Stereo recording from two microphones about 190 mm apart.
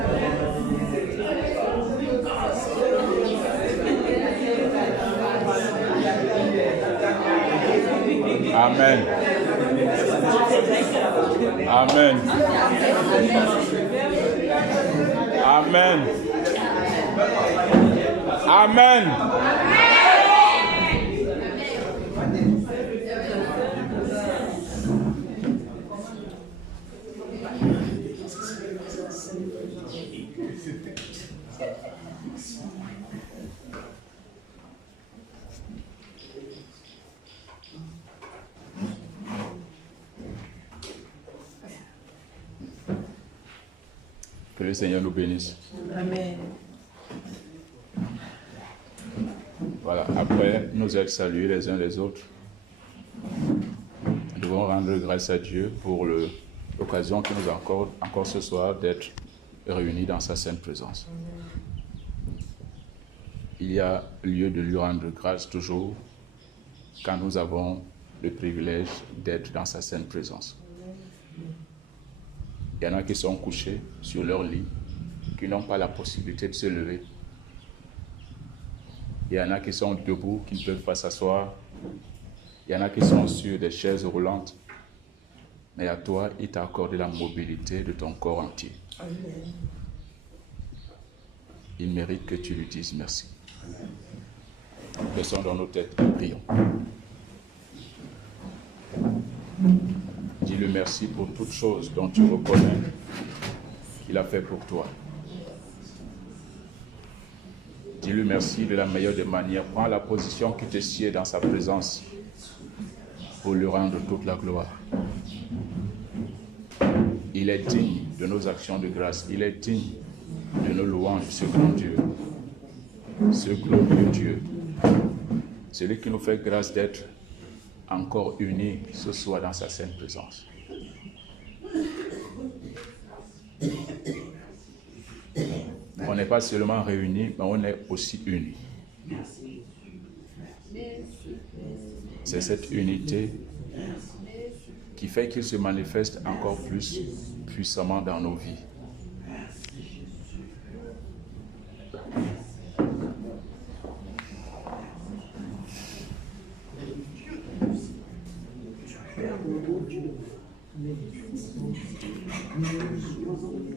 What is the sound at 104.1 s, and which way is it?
Speech, 45° right (ahead or behind).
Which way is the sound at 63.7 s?
45° right (ahead or behind).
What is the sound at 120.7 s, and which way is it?
Speech, 45° right (ahead or behind).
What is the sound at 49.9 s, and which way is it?
Speech, 40° right (ahead or behind).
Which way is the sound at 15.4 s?
35° right (ahead or behind).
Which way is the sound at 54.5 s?
50° right (ahead or behind).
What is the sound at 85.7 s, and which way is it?
Speech, 50° right (ahead or behind).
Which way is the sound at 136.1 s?
45° right (ahead or behind).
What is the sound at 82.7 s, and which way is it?
Speech, 45° right (ahead or behind).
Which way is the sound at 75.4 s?
45° right (ahead or behind).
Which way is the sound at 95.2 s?
35° right (ahead or behind).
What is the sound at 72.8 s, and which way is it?
Speech, 45° right (ahead or behind).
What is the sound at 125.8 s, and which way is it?
Speech, 40° right (ahead or behind).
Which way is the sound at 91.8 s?
45° right (ahead or behind).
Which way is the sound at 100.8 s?
45° right (ahead or behind).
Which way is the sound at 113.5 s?
40° right (ahead or behind).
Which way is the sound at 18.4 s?
35° right (ahead or behind).